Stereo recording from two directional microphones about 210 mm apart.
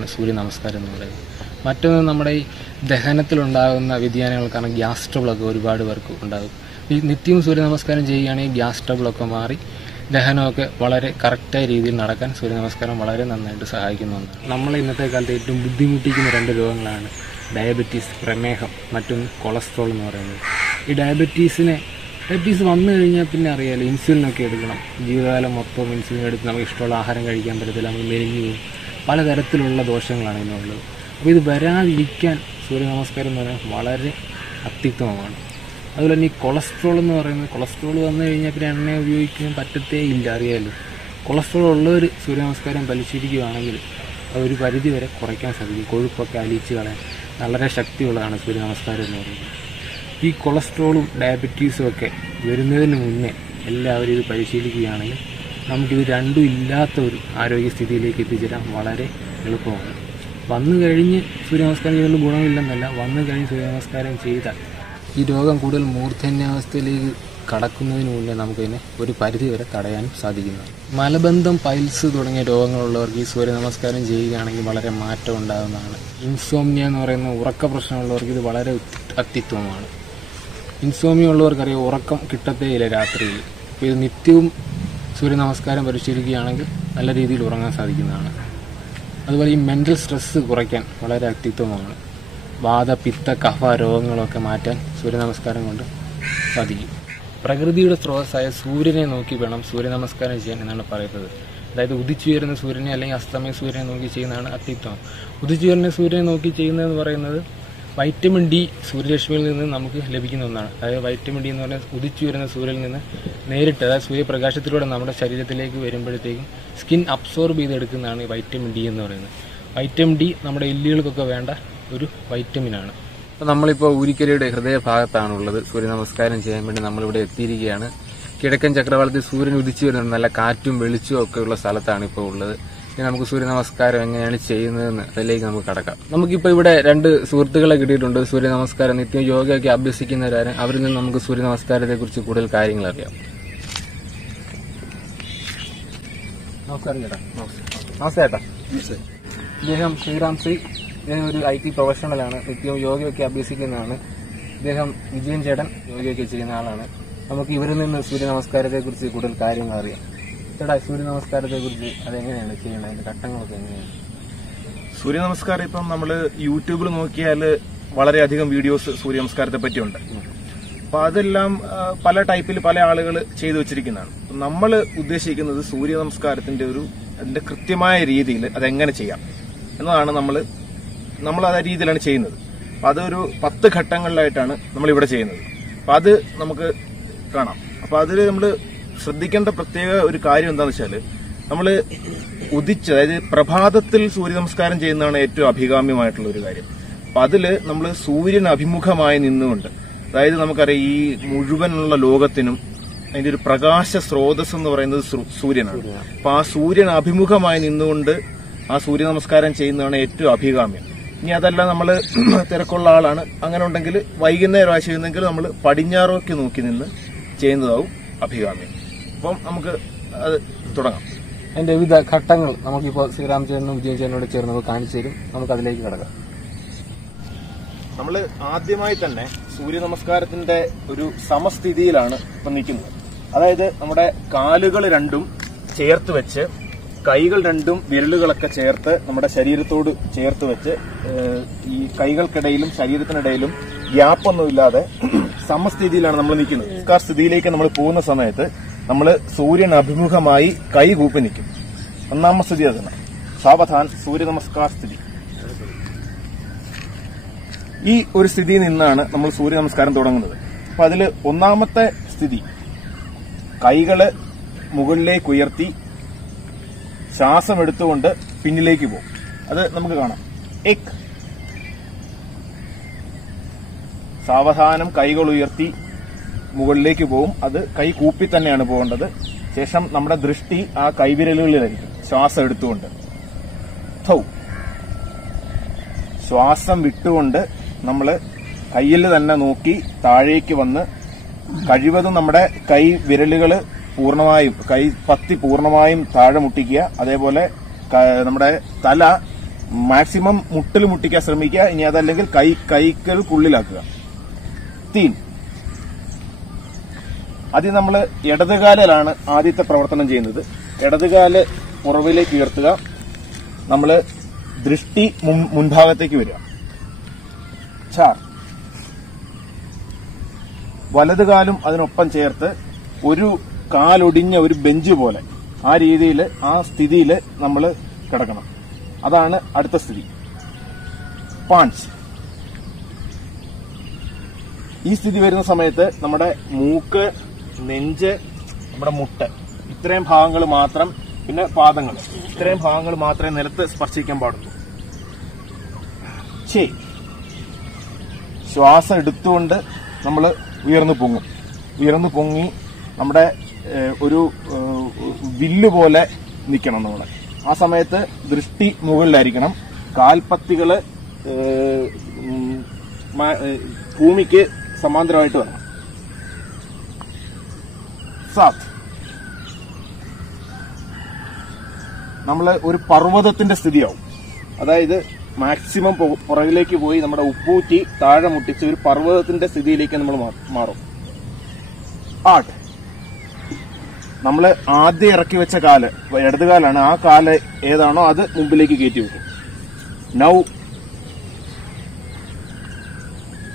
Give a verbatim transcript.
സൂര്യ നമസ്കാരം എന്ന് പറയുന്നത്. മറ്റൊന്ന് നമ്മുടെ ഈ ദഹനത്തിലുണ്ടാകുന്ന വ്യതിയാനങ്ങൾ കാരണം ഗ്യാസ് ട്രബിളൊക്കെ ഒരുപാട് പേർക്ക് ഉണ്ടാകും. ഈ നിത്യം സൂര്യ നമസ്കാരം ചെയ്യുകയാണെങ്കിൽ ഗ്യാസ് ട്രബിളൊക്കെ മാറി ദഹനമൊക്കെ വളരെ കറക്റ്റായ രീതിയിൽ നടക്കാൻ സൂര്യ നമസ്കാരം വളരെ നന്നായിട്ട് സഹായിക്കുന്ന ഒന്നാണ്. നമ്മൾ ഇന്നത്തെ കാലത്ത് ഏറ്റവും ബുദ്ധിമുട്ടിക്കുന്ന രണ്ട് രോഗങ്ങളാണ് ഡയബറ്റീസ്, പ്രമേഹം, മറ്റൊന്ന് കൊളസ്ട്രോൾ എന്ന് പറയുന്നത്. ഈ ഡയബറ്റീസിനെ ഡയബറ്റീസ് വന്നു കഴിഞ്ഞാൽ പിന്നെ അറിയാമല്ലോ, ഇൻസുലിനൊക്കെ എടുക്കണം. ജീവിതകാലം മൊത്തം ഇൻസുലിൻ എടുത്ത് നമുക്ക് ഇഷ്ടമുള്ള ആഹാരം കഴിക്കാൻ പറ്റത്തില്ല, നമ്മൾ മെലിഞ്ഞു പോകും. പലതരത്തിലുള്ള ദോഷങ്ങളാണ് ഇതിനുള്ളത്. അപ്പോൾ ഇത് വരാതിരിക്കാൻ സൂര്യ നമസ്കാരം എന്ന് പറയുന്നത് വളരെ അത്യുത്തമമാണ്. അതുപോലെ തന്നെ ഈ കൊളസ്ട്രോൾ എന്ന് പറയുന്നത്, കൊളസ്ട്രോൾ വന്നു കഴിഞ്ഞാൽ പിന്നെ എണ്ണ ഉപയോഗിക്കാൻ പറ്റത്തേ ഇല്ല, അറിയാമല്ലോ. കൊളസ്ട്രോൾ ഉള്ളവർ സൂര്യ നമസ്കാരം പരിശീലിക്കുകയാണെങ്കിൽ ഒരു പരിധി വരെ കുറയ്ക്കാൻ സാധിക്കും. കൊഴുപ്പൊക്കെ അലിയിച്ച് കളയാൻ വളരെ ശക്തിയുള്ളതാണ് സൂര്യ നമസ്കാരം എന്ന് പറയുന്നത്. ഈ കൊളസ്ട്രോളും ഡയബറ്റീസും ഒക്കെ വരുന്നതിന് മുന്നേ എല്ലാവരും ഇത് പരിശീലിക്കുകയാണെങ്കിൽ നമുക്കിത് രണ്ടും ഇല്ലാത്ത ഒരു ആരോഗ്യസ്ഥിതിയിലേക്ക് എത്തിച്ചേരാൻ വളരെ എളുപ്പമാണ്. വന്നു കഴിഞ്ഞ് സൂര്യ നമസ്കാരം ചെയ്യുന്നത് ഗുണമില്ലെന്നല്ല, വന്നു കഴിഞ്ഞ് സൂര്യ നമസ്കാരം ചെയ്താൽ ഈ രോഗം കൂടുതൽ മൂർധന്യാവസ്ഥയിലേക്ക് കടക്കുന്നതിന് മുന്നേ നമുക്കതിനെ ഒരു പരിധി വരെ തടയാനും സാധിക്കുന്നതാണ്. മലബന്ധം, പൈൽസ് തുടങ്ങിയ രോഗങ്ങളുള്ളവർക്ക് ഈ സൂര്യ നമസ്കാരം ചെയ്യുകയാണെങ്കിൽ വളരെ മാറ്റം ഉണ്ടാകുന്നതാണ്. ഇൻസോംനിയ എന്ന് പറയുന്ന ഉറക്ക പ്രശ്നമുള്ളവർക്ക് ഇത് വളരെ അത്യുത്തമമാണ്. ഇൻസോംനിയ ഉള്ളവർക്കറിയാം ഉറക്കം കിട്ടത്തേയില്ല രാത്രിയിൽ. അപ്പോൾ ഇത് നിത്യവും സൂര്യ നമസ്കാരം പരിശീലിക്കുകയാണെങ്കിൽ നല്ല രീതിയിൽ ഉറങ്ങാൻ സാധിക്കുന്നതാണ്. അതുപോലെ ഈ മെൻ്റൽ സ്ട്രെസ്സ് കുറയ്ക്കാൻ വളരെ അത്യുത്തമമാണ്. വാത, പിത്ത, കഫ രോഗങ്ങളൊക്കെ മാറ്റാൻ സൂര്യ നമസ്കാരം കൊണ്ട് സാധിക്കും. പ്രകൃതിയുടെ സ്രോതസ്സായ സൂര്യനെ നോക്കി വേണം സൂര്യ നമസ്കാരം ചെയ്യാൻ എന്നാണ് പറയുന്നത്. അതായത് ഉദിച്ചുയരുന്ന സൂര്യനെ അല്ലെങ്കിൽ അസ്തമയ സൂര്യനെ നോക്കി ചെയ്യുന്നതാണ് അത്യുത്തമം. ഉദിച്ചുയരുന്ന സൂര്യനെ നോക്കി ചെയ്യുന്നതെന്ന് പറയുന്നത് വൈറ്റമിൻ ഡി സൂര്യരശ്മിയിൽ നിന്ന് നമുക്ക് ലഭിക്കുന്ന ഒന്നാണ്. അതായത് വൈറ്റമിൻ ഡി എന്ന് പറഞ്ഞാൽ ഉദിച്ചുയരുന്ന സൂര്യനിൽ നിന്ന് നേരിട്ട്, അതായത് സൂര്യപ്രകാശത്തിലൂടെ നമ്മുടെ ശരീരത്തിലേക്ക് വരുമ്പോഴത്തേക്കും സ്കിൻ അബ്സോർബ് ചെയ്തെടുക്കുന്നതാണ് ഈ വൈറ്റമിൻ ഡി എന്ന് പറയുന്നത്. വൈറ്റമിൻ ഡി നമ്മുടെ എല്ലുകൾക്കൊക്കെ വേണ്ട ഒരു വൈറ്റമിനാണ്. അപ്പോൾ നമ്മളിപ്പോൾ ഊരിക്കരയുടെ ഹൃദയഭാഗത്താണുള്ളത്. സൂര്യ നമസ്കാരം ചെയ്യാൻ വേണ്ടി നമ്മളിവിടെ എത്തിയിരിക്കുകയാണ്. കിഴക്കൻ ചക്രവാളത്തിൽ സൂര്യൻ ഉദിച്ചു വരുന്നുണ്ട്. നല്ല കാറ്റും വെളിച്ചവും ഒക്കെ ഉള്ള സ്ഥലത്താണ് ഇപ്പോൾ ഉള്ളത്. ഇനി നമുക്ക് സൂര്യ നമസ്കാരം എങ്ങനെയാണ് ചെയ്യുന്നതെന്ന് അതിലേക്ക് നമുക്ക് കടക്കാം. നമുക്കിപ്പോൾ ഇവിടെ രണ്ട് സുഹൃത്തുക്കളെ കിട്ടിയിട്ടുണ്ട്. സൂര്യ നമസ്കാരം നിത്യം യോഗയൊക്കെ അഭ്യസിക്കുന്നവരാണ്. അവരിൽ നിന്ന് നമുക്ക് സൂര്യ നമസ്കാരത്തെ കുറിച്ച് കൂടുതൽ കാര്യങ്ങൾ അറിയാം. നമസ്കാരം ചേട്ടാ. നമസ്തേ ചേട്ടാ. ഇദ്ദേഹം ശ്രീറാം ശ്രീ, ഇദ്ദേഹം ഒരു ഐ ടി പ്രൊഫഷണലാണ്. നിത്യവും യോഗയൊക്കെ അഭ്യസിക്കുന്നതാണ്. ഇദ്ദേഹം വിജയൻ ചേട്ടൻ യോഗയൊക്കെ ചെയ്യുന്ന ആളാണ്. നമുക്ക് ഇവരിൽ നിന്ന് സൂര്യ നമസ്കാരത്തെ കുറിച്ച് കൂടുതൽ കാര്യങ്ങൾ അറിയാം. ചേട്ടാ, സൂര്യ നമസ്കാരത്തെ കുറിച്ച് അതെങ്ങനെയാണ് ചെയ്യുന്നത്, അതിന്റെ ഘട്ടങ്ങളൊക്കെ എങ്ങനെയാണ്? സൂര്യ നമസ്കാരം ഇപ്പം നമ്മള് യൂട്യൂബിൽ നോക്കിയാൽ വളരെയധികം വീഡിയോസ് സൂര്യ നമസ്കാരത്തെ പറ്റിയുണ്ട്. അപ്പൊ അതെല്ലാം പല ടൈപ്പിൽ പല ആളുകൾ ചെയ്തു വെച്ചിരിക്കുന്നതാണ്. നമ്മൾ ഉദ്ദേശിക്കുന്നത് സൂര്യ നമസ്കാരത്തിന്റെ ഒരു അതിന്റെ കൃത്യമായ രീതിയിൽ അതെങ്ങനെ ചെയ്യാം എന്നതാണ് നമ്മൾ നമ്മൾ ആ രീതിയിലാണ് ചെയ്യുന്നത്. അപ്പൊ അതൊരു പത്ത് ഘട്ടങ്ങളിലായിട്ടാണ് നമ്മൾ ഇവിടെ ചെയ്യുന്നത്. അപ്പൊ അത് നമുക്ക് കാണാം. അപ്പൊ അതിൽ നമ്മൾ ശ്രദ്ധിക്കേണ്ട പ്രത്യേക ഒരു കാര്യം എന്താണെന്ന് വെച്ചാൽ, നമ്മൾ ഉദിച്ച്, അതായത് പ്രഭാതത്തിൽ സൂര്യ നമസ്കാരം ചെയ്യുന്നതാണ് ഏറ്റവും അഭികാമ്യമായിട്ടുള്ള ഒരു കാര്യം. അപ്പൊ അതില് നമ്മൾ സൂര്യൻ അഭിമുഖമായി നിന്നുകൊണ്ട്, അതായത് നമുക്കറിയാം ഈ മുഴുവനുള്ള ലോകത്തിനും അതിന്റെ ഒരു പ്രകാശ സ്രോതസ് എന്ന് പറയുന്നത് സൂര്യനാണ്. അപ്പൊ ആ സൂര്യൻ അഭിമുഖമായി നിന്നുകൊണ്ട് ആ സൂര്യ നമസ്കാരം ചെയ്യുന്നതാണ് ഏറ്റവും അഭികാമ്യം. ഇനി അതല്ല നമ്മൾ തിരക്കുള്ള ആളാണ്, അങ്ങനെ ഉണ്ടെങ്കിൽ വൈകുന്നേരമാണ് ചെയ്യുന്നെങ്കിൽ നമ്മൾ പടിഞ്ഞാറോക്ക് നോക്കി നിന്ന് ചെയ്യുന്നതാവും അഭികാമ്യം. അപ്പം നമുക്ക് അത് തുടങ്ങാം. അതിന്റെ വിവിധ ഘട്ടങ്ങൾ നമുക്കിപ്പോൾ ശ്രീരാമചന്ദ്രനും വിജയചന്ദ്രനോട് ചേർന്ന് നമുക്ക് കാണിച്ചു തരും. നമുക്ക് അതിലേക്ക് കിടക്കാം. നമ്മൾ ആദ്യമായി തന്നെ സൂര്യ നമസ്കാരത്തിന്റെ ഒരു സമസ്ഥിതിയിലാണ് ഇപ്പം നിൽക്കുന്നത്. അതായത് നമ്മുടെ കാലുകൾ രണ്ടും ചേർത്ത് വെച്ച്, കൈകൾ രണ്ടും വിരലുകളൊക്കെ ചേർത്ത് നമ്മുടെ ശരീരത്തോട് ചേർത്ത് വെച്ച്, ഈ കൈകൾക്കിടയിലും ശരീരത്തിനിടയിലും ഗ്യാപ്പൊന്നുമില്ലാതെ സമസ്ഥിതിയിലാണ് നമ്മൾ നിൽക്കുന്നത്. നമസ്കാര സ്ഥിതിയിലേക്ക് നമ്മൾ പോകുന്ന സമയത്ത് നമ്മൾ സൂര്യൻ അഭിമുഖമായി കൈ കൂപ്പി നിൽക്കും. ഒന്നാമത്തെ സ്ഥിതി അതാണ് സാവധാൻ സൂര്യ നമസ്കാര സ്ഥിതി. ഈ ഒരു സ്ഥിതിയിൽ നിന്നാണ് നമ്മൾ സൂര്യ നമസ്കാരം തുടങ്ങുന്നത്. അപ്പൊ അതില് ഒന്നാമത്തെ സ്ഥിതി കൈകള് മുകളിലേക്ക് ഉയർത്തി ശ്വാസം എടുത്തുകൊണ്ട് പിന്നിലേക്ക് പോകും. അത് നമുക്ക് കാണാം. എക് സാവധാനം കൈകൾ ഉയർത്തി മുകളിലേക്ക് പോകും. അത് കൈ കൂപ്പി തന്നെയാണ് പോകേണ്ടത്. ശേഷം നമ്മുടെ ദൃഷ്ടി ആ കൈവിരലുകളിലായിരിക്കും ശ്വാസം എടുത്തുകൊണ്ട്. ഥൗ ശ്വാസം വിട്ടുകൊണ്ട് നമ്മൾ കയ്യിൽ തന്നെ നോക്കി താഴേക്ക് വന്ന് കഴിവതും നമ്മുടെ കൈ വിരലുകൾ പൂർണ്ണമായും കൈ പത്തി പൂർണ്ണമായും താഴെ മുട്ടിക്കുക. അതേപോലെ നമ്മുടെ തല മാക്സിമം മുട്ടിൽ മുട്ടിക്കാൻ ശ്രമിക്കുക. ഇനി അതല്ലെങ്കിൽ കൈ കൈകൾക്കുള്ളിലാക്കുക. തീൻ ആദ്യം നമ്മൾ ഇടതുകാലിലാണ് ആദ്യത്തെ പ്രവർത്തനം ചെയ്യുന്നത്. ഇടതുകാല് പുറവിലേക്ക് ഉയർത്തുക. നമ്മൾ ദൃഷ്ടി മുൻഭാഗത്തേക്ക് വരിക. ചാർ വലതുകാലും അതിനൊപ്പം ചേർത്ത് ഒരു കാലൊടിഞ്ഞ ഒരു ബെഞ്ച് പോലെ ആ രീതിയിൽ ആ സ്ഥിതിയിൽ നമ്മൾ കിടക്കണം. അതാണ് അടുത്ത സ്ഥിതി. പാഞ്ച് ഈ സ്ഥിതി വരുന്ന സമയത്ത് നമ്മുടെ മൂക്ക്, നെഞ്ച്, നമ്മുടെ മുട്ട് ഇത്രയും ഭാഗങ്ങൾ മാത്രം, പിന്നെ പാദങ്ങൾ ഇത്രയും ഭാഗങ്ങൾ മാത്രമേ നിലത്ത് സ്പർശിക്കാൻ പാടുള്ളൂ. ചേ ശ്വാസം എടുത്തുകൊണ്ട് നമ്മൾ ഉയർന്നു പൊങ്ങും. ഉയർന്നു പൊങ്ങി നമ്മുടെ ഒരു വില്ല് പോലെ നിൽക്കണം നമ്മൾ. ആ സമയത്ത് ദൃഷ്ടി മുകളിലായിരിക്കണം. കാൽപ്പത്തികള് ഭൂമിക്ക് സമാന്തരമായിട്ട് വരണം. സാത്ത് നമ്മൾ ഒരു പർവ്വതത്തിന്റെ സ്ഥിതിയാവും. അതായത് മാക്സിമം പുറകിലേക്ക് പോയി നമ്മുടെ ഉപ്പൂറ്റി താഴെ മുട്ടിച്ച് ഒരു പർവ്വതത്തിന്റെ സ്ഥിതിയിലേക്ക് നമ്മൾ മാറും. ആട്ട് നമ്മൾ ആദ്യം ഇറക്കി വെച്ച കാല് ഇടതുകാലാണ്. ആ കാല് ഏതാണോ അത് മുമ്പിലേക്ക് കയറ്റി വെക്കും. നൗ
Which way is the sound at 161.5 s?
30° left (ahead or behind).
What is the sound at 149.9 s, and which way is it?
Speech, 15° left (ahead or behind).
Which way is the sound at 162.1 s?
15° left (ahead or behind).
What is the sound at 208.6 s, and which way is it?
A man's voice, centre (ahead or behind).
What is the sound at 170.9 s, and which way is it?
Speech, centre (ahead or behind).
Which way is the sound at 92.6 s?
Centre (ahead or behind).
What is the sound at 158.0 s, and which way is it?
Speech, centre (ahead or behind).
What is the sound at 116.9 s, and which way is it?
Speech, centre (ahead or behind).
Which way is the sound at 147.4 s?
Centre (ahead or behind).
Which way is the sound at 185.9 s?
Centre (ahead or behind).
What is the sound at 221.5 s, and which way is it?
Speech, 20° left (ahead or behind).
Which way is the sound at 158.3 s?
10° left (ahead or behind).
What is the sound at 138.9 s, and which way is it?
Speech, 5° right (ahead or behind).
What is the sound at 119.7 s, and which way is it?
Speech, 5° right (ahead or behind).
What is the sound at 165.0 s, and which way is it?
Speech, centre (ahead or behind).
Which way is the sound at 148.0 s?
15° left (ahead or behind).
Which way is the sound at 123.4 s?
Centre (ahead or behind).